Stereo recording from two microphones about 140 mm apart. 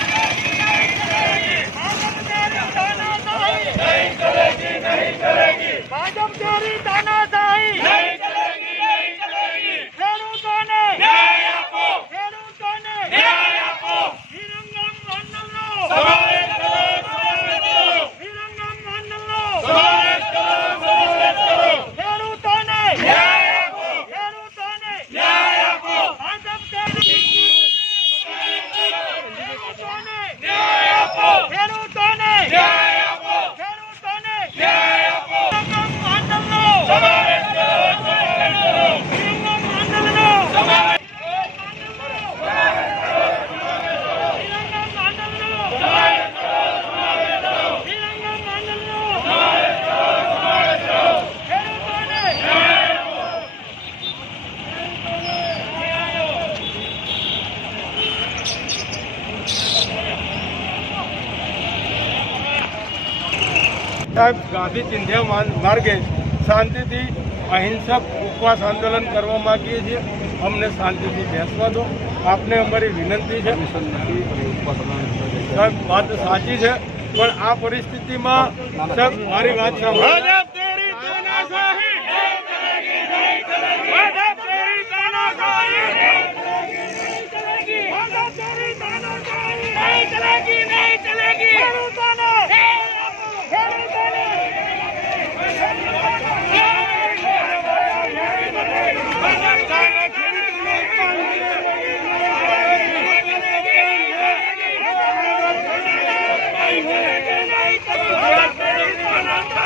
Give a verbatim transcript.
भाजपचोरी तानाशाही नहीं चलेगी, नहीं चलेगी। ખેડૂતોને ન્યાય આપો, ખેડૂતોને ન્યાય આપો। વિરંગામ મંડળનો સમાવેશ કરો, સમાવેશ કરો। વિરંગામ મંડળનો સમાવેશ કરો, સમાવેશ કરો। ખેડૂતોને ન્યાય આપો, ખેડૂતોને ન્યાય આપો। ભાજપચોરી ખેડૂતોને ન્યાય આપો, ખેડૂતોને ન્યાય આપો, ખેડૂતોને ન્યાય આપો। ગાંધી ચિંધ્યા માર્ગે શાંતિથી અહિંસક ઉપવાસ આંદોલન કરવા માંગીએ છીએ। અમને શાંતિથી બેસવા દો। આપને અમારી વિનંતી છે। સાહેબ વાત સાચી છે, પણ આ પરિસ્થિતિમાં સાહેબ મારી વાત સાંભળો।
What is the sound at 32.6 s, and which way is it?
Battle cry, 15° right (ahead or behind).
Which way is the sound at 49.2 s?
15° right (ahead or behind).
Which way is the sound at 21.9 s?
5° left (ahead or behind).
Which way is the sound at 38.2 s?
5° right (ahead or behind).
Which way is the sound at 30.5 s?
5° right (ahead or behind).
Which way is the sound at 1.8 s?
20° right (ahead or behind).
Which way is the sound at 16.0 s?
5° right (ahead or behind).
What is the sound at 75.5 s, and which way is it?
Speech, 10° right (ahead or behind).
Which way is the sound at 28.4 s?
Centre (ahead or behind).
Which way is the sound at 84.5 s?
20° right (ahead or behind).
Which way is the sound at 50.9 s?
Centre (ahead or behind).